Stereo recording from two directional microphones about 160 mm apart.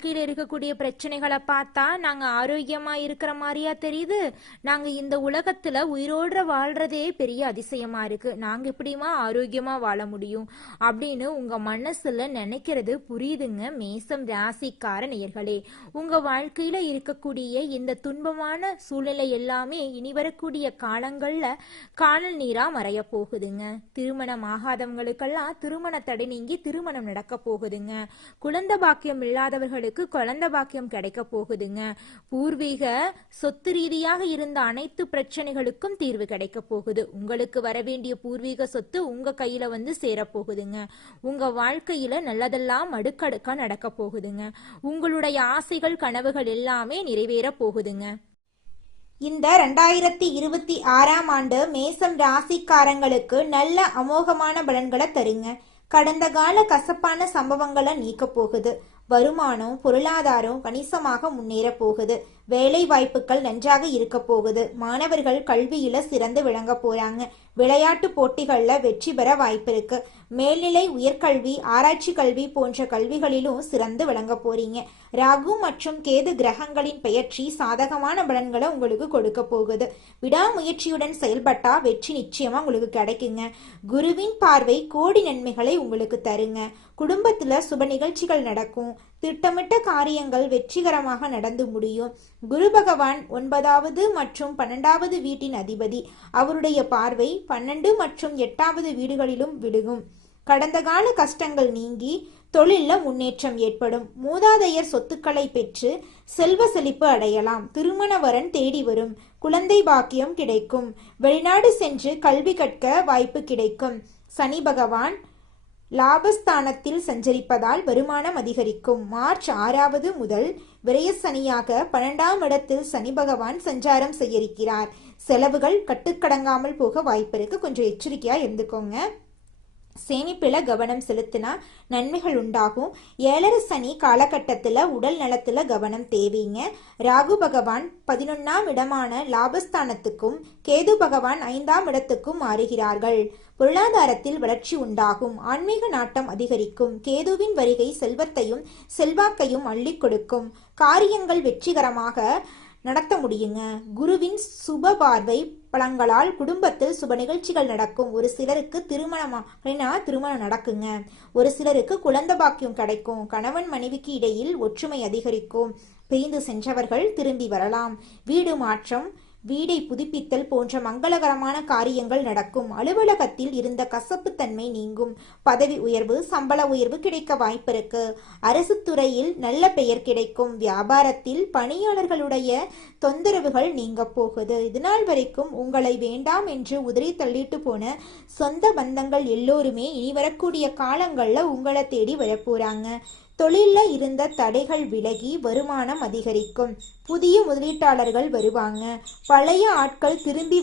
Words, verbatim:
கீழே இருக்கக்கூடிய பிரச்சனைகளை பார்த்தா நாங்க ஆரோக்கியமா இருக்கிற மாதிரியா தெரியுது. நாங்க இந்த உலகத்துல உயிரோட வாழ்றதே பெரிய அதிசயமா இருக்கு. நாங்க எப்படிமா ஆரோக்கியமா வாழ முடியும் அப்படின்னு உங்க மனசுல நினைக்கிறது புரியுதுங்க. மேசம் ராசிக்கார நேயர்களே, உங்க வாழ்க்கையில இருக்கக்கூடிய இந்த துன்பமான சூழ்நிலை எல்லாமே இனி வரக்கூடிய காலங்கள்ல காணல் நீரா மறைய போகுதுங்க. திருமணம் ஆகாதவங்களுக்கெல்லாம் திருமண தடை நீங்கி திருமணம் நடக்க போகுதுங்க. குழந்தை பாக்கியம் இல்லாதவர்களுக்கு குழந்தை பாக்கியம் கிடைக்க போகுதுங்க. பூர்வீக சொத்து ரீதியாக இருந்த அனைத்து பிரச்சனைகளுக்கும் தீர்வு கிடைக்க போகுது. உங்களுக்கு வர வேண்டிய பூர்வீக சொத்து உங்க கையில வந்து சேரப்போகுதுங்க. உங்க வாழ்க்கையில நல்லதெல்லாம் அடுக்கடுக்கா நடக்க போகுதுங்க. உங்களுடைய ஆசைகள் கனவுகள் எல்லாமே நிறைவேற போகுதுங்க. இந்த ரெண்டாயிரத்தி இருபத்தி ஆறாம் ஆண்டு மேசம் ராசிக்காரங்களுக்கு நல்ல அமோகமான பலன்களை தருங்க. கடந்த கால கசப்பான சம்பவங்களை நீக்க போகுது. வருமானம் பொருளாதாரம் கணிசமாக முன்னேற போகுது. வேலை வாய்ப்புகள் நன்றாக இருக்க போகுது. மாணவர்கள் கல்வியில சிறந்து விளங்க போறாங்க. விளையாட்டு போட்டிகள்ல வெற்றி பெற வாய்ப்பு இருக்கு. மேல்நிலை உயர்கல்வி ஆராய்ச்சி கல்வி போன்ற கல்விகளிலும் சிறந்து விளங்க போறீங்க. ராகு மற்றும் கேது கிரகங்களின் பெயர்ச்சி சாதகமான பலன்களை உங்களுக்கு கொடுக்க போகுது. விடாமுயற்சியுடன் செயல்பட்டா வெற்றி நிச்சயமா உங்களுக்கு கிடைக்குங்க. குருவின் பார்வை கோடி நன்மைகளை உங்களுக்கு தருங்க. குடும்பத்துல சுப நிகழ்ச்சிகள் நடக்கும். திட்டமிட்ட காரியங்கள் வெற்றிகரமாக நடந்து முடியும். குரு பகவான் ஒன்பதாவது மற்றும் பன்னெண்டாவது வீட்டின் அதிபதி. அவருடைய பார்வை பன்னெண்டு மற்றும் எட்டாவது வீடுகளிலும் விழுகும். கடந்த கால கஷ்டங்கள் நீங்கி தொழில முன்னேற்றம் ஏற்படும். மூதாதையர் சொத்துக்களை பெற்று செல்வ செழிப்பு அடையலாம். திருமண வரன் தேடி வரும். குழந்தை பாக்கியம் கிடைக்கும். வெளிநாடு சென்று கல்வி கற்க வாய்ப்பு கிடைக்கும். சனி பகவான் லாபஸ்தானத்தில் சஞ்சரிப்பதால் வருமானம் அதிகரிக்கும். மார்ச் ஆறாவது முதல் விரய சனியாக பன்னெண்டாம் இடத்தில் சனி பகவான் சஞ்சாரம் செய்ய இருக்கிறார். செலவுகள் கட்டுக்கடங்காமல் போக வாய்ப்பு இருக்கு. கொஞ்சம் எச்சரிக்கையா இருந்துக்கோங்க. சேமிப்பில கவனம் செலுத்தினா நன்மைகள் உண்டாகும். ஏழரை சனி காலகட்டத்துல உடல் நலத்துல கவனம் தேவைங்க. ராகு பகவான் பதினொன்னாம் இடமான லாபஸ்தானத்துக்கும் கேது பகவான் ஐந்தாம் இடத்துக்கும் மாறுகிறார்கள். பொருளாதாரத்தில் வளர்ச்சி உண்டாகும். ஆன்மீக நாட்டம் அதிகரிக்கும். கேதுவின் வருகை செல்வத்தையும் செல்வாக்கையும் அள்ளி கொடுக்கும். காரியங்கள் வெற்றிகரமாக நடத்த முடியுங்க. குருவின் சுப பார்வை பலங்களால் குடும்பத்தில் சுப நிகழ்ச்சிகள் நடக்கும். ஒரு சிலருக்கு திருமணமா திருமணம் நடக்குங்க. ஒரு சிலருக்கு குழந்தை பாக்கியம் கிடைக்கும். கணவன் மனைவிக்கு இடையில் ஒற்றுமை அதிகரிக்கும். பிரிந்து சென்றவர்கள் திரும்பி வரலாம். வீடு மாற்றம் வீடை புதுப்பித்தல் போன்ற மங்களகரமான காரியங்கள் நடக்கும். அலுவலகத்தில் இருந்த கசப்புத்தன்மை நீங்கும். பதவி உயர்வு சம்பள உயர்வு கிடைக்க வாய்ப்பிருக்கு. அரசு துறையில் நல்ல பெயர் கிடைக்கும். வியாபாரத்தில் பணியாளர்களுடைய தொந்தரவுகள் நீங்க போகுது. இதுநாள் வரைக்கும் உங்களை வேண்டாம் என்று உதறி தள்ளிட்டு போன சொந்த பந்தங்கள் எல்லோருமே இனி வரக்கூடிய காலங்கள்ல உங்களை தேடி வரப்போறாங்க. தொழில இருந்த தடைகள் விலகி வருமானம் அதிகரிக்கும். புதிய முதலீட்டாளர்கள் வருவாங்க. பழைய ஆட்கள் திரும்பி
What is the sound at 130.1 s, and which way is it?
A woman's voice, 35° left (ahead or behind).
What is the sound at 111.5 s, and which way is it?
A woman's voice, 35° left (ahead or behind).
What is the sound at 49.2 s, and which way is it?
A woman's voice, 35° left (ahead or behind).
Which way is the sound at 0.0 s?
25° left (ahead or behind).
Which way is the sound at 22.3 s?
25° left (ahead or behind).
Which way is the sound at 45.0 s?
30° left (ahead or behind).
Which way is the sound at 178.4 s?
35° left (ahead or behind).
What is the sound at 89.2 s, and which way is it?
A woman's voice, 35° left (ahead or behind).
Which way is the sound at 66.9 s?
35° left (ahead or behind).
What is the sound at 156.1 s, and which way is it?
A woman's voice, 30° left (ahead or behind).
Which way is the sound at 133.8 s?
35° left (ahead or behind).